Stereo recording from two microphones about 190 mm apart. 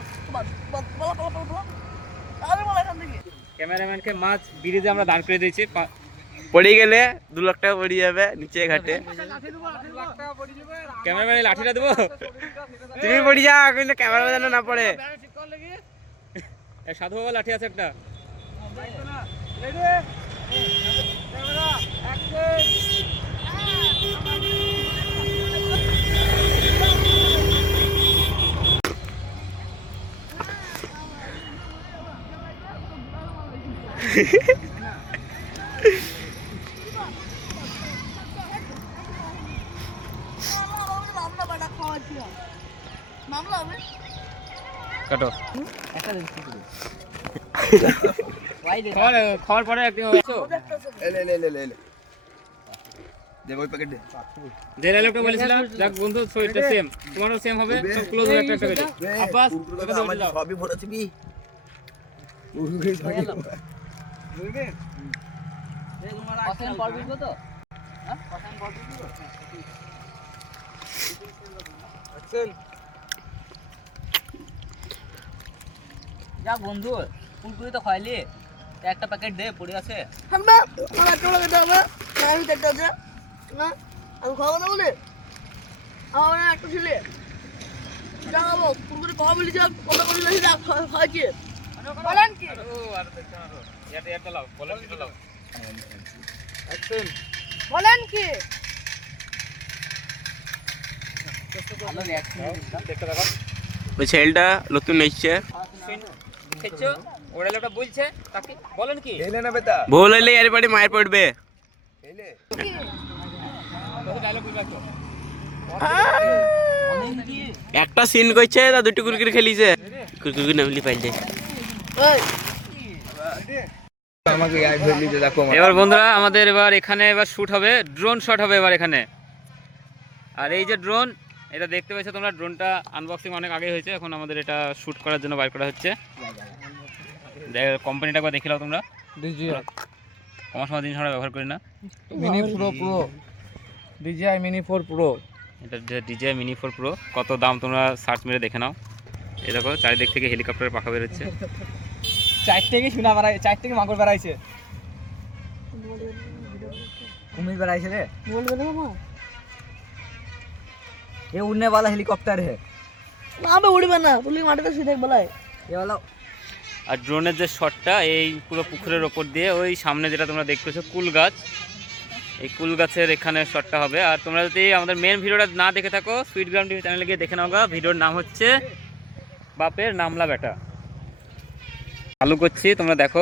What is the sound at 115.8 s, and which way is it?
Speech, 5° left (ahead or behind).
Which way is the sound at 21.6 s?
25° right (ahead or behind).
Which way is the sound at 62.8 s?
40° left (ahead or behind).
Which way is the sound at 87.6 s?
65° left (ahead or behind).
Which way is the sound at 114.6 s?
30° left (ahead or behind).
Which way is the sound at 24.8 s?
30° right (ahead or behind).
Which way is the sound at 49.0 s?
65° left (ahead or behind).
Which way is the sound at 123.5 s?
40° left (ahead or behind).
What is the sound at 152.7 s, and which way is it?
Speech, 40° right (ahead or behind).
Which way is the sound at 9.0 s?
20° right (ahead or behind).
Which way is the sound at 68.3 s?
70° left (ahead or behind).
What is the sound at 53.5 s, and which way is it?
Speech, 65° left (ahead or behind).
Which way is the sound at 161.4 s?
Centre (ahead or behind).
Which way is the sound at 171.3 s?
30° left (ahead or behind).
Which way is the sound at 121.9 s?
40° left (ahead or behind).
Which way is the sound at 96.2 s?
60° left (ahead or behind).